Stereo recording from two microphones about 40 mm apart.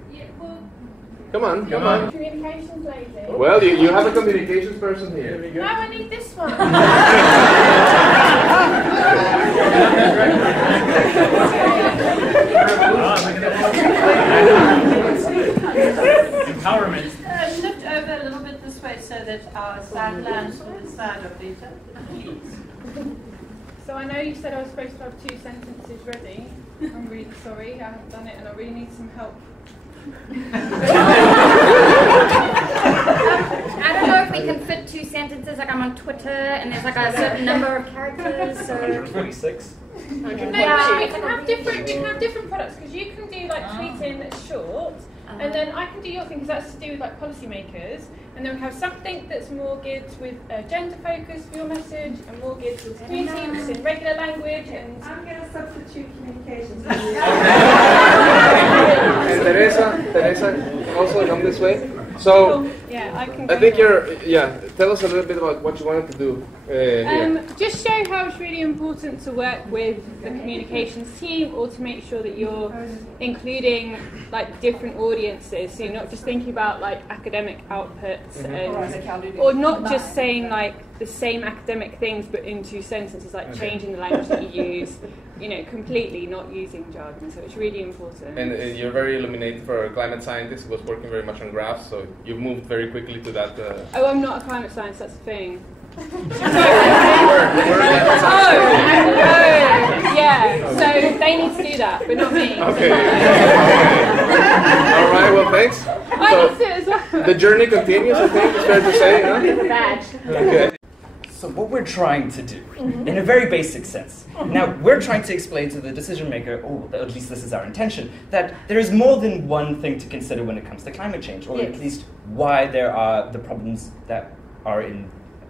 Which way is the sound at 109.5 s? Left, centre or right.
Centre.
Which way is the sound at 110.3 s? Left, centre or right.
Centre.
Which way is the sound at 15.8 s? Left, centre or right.
Centre.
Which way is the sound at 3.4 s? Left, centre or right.
Right.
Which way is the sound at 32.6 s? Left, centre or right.
Centre.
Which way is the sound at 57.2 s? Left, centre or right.
Right.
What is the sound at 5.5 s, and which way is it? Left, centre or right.
A woman's voice, centre.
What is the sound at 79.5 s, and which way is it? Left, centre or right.
A woman's voice, centre.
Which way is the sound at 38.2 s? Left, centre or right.
Centre.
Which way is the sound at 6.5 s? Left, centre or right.
Centre.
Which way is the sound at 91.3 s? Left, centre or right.
Right.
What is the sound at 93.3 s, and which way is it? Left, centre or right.
Speech, centre.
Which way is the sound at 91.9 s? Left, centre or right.
Right.